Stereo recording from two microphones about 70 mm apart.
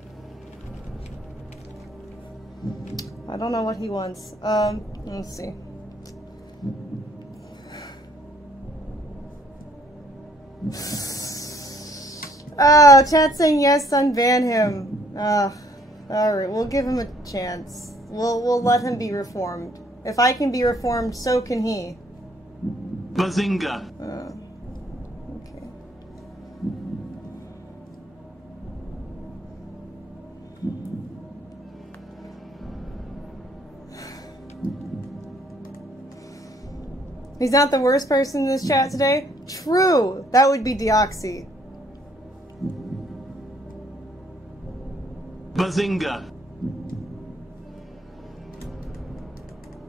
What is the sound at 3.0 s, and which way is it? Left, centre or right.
Speech, left.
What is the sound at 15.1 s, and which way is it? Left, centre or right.
Speech, left.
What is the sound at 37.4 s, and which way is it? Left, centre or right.
A woman's voice, left.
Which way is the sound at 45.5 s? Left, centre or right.
Centre.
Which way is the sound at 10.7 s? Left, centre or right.
Left.